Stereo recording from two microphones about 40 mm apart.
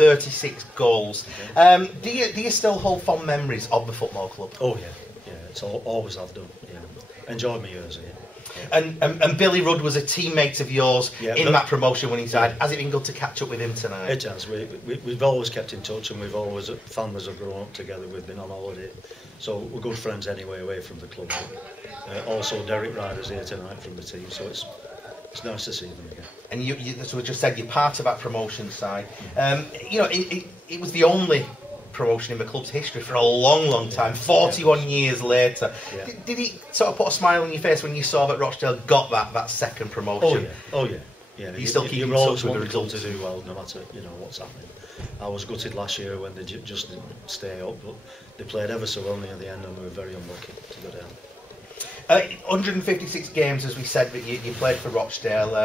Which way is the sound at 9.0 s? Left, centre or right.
Left.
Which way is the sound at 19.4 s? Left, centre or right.
Centre.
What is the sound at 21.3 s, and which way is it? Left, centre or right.
Speech, right.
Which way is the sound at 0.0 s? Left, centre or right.
Left.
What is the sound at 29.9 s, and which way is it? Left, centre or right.
Speech, left.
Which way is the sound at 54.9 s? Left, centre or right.
Left.